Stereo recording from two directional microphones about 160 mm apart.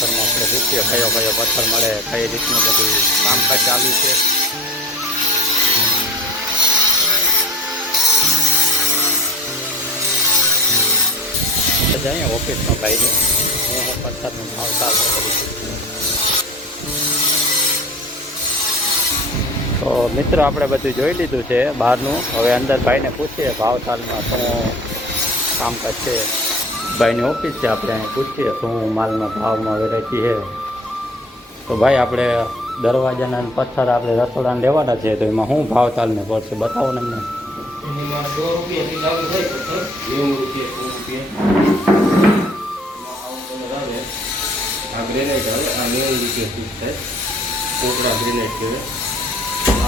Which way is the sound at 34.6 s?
20° right (ahead or behind).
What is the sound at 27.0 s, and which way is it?
Speech, centre (ahead or behind).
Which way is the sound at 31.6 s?
Centre (ahead or behind).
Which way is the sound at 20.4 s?
5° right (ahead or behind).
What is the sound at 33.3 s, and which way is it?
A man's voice, 10° left (ahead or behind).